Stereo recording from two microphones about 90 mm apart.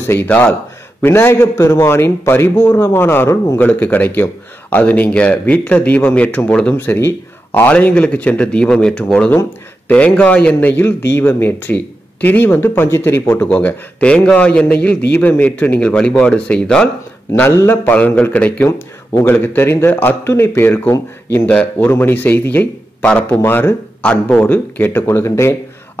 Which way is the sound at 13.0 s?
25° left (ahead or behind).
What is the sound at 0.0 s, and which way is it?
A man's voice, 25° left (ahead or behind).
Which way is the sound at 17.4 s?
30° left (ahead or behind).